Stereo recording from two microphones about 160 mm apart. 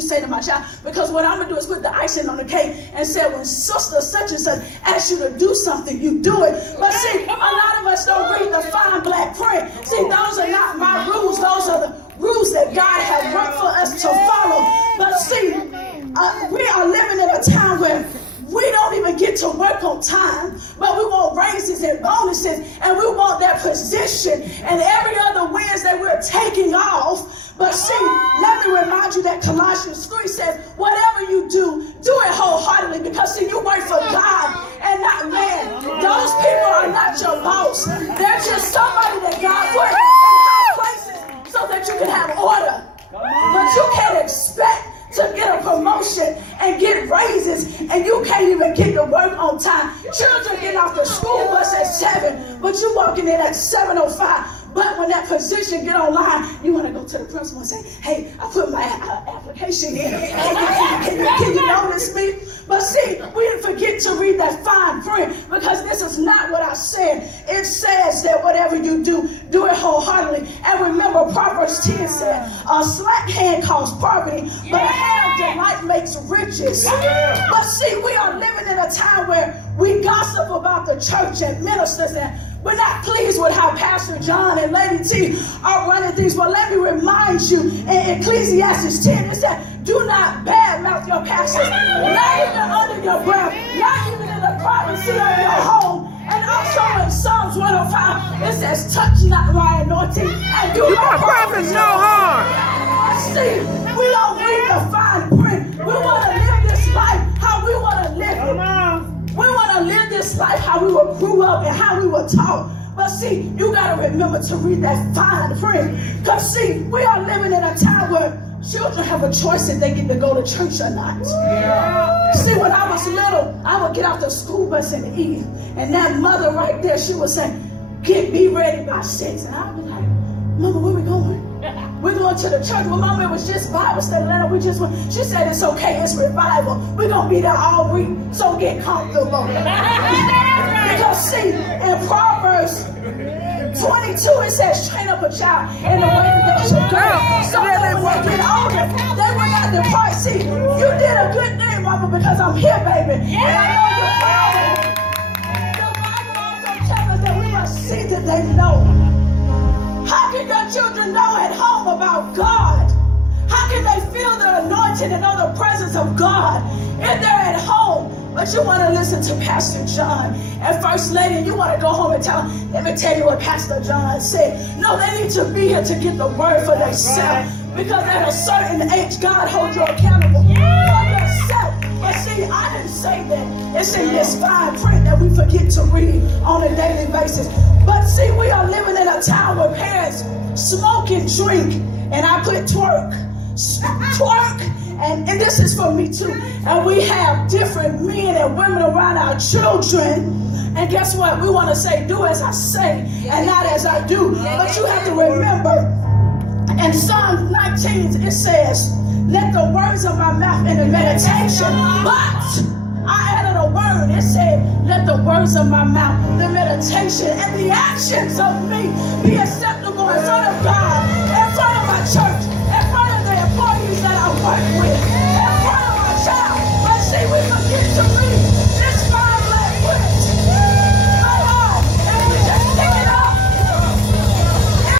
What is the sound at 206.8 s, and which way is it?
Speech, 45° left (ahead or behind).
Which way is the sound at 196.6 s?
50° left (ahead or behind).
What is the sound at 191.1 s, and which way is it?
Speech, 50° left (ahead or behind).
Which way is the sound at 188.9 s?
50° left (ahead or behind).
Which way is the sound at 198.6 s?
50° left (ahead or behind).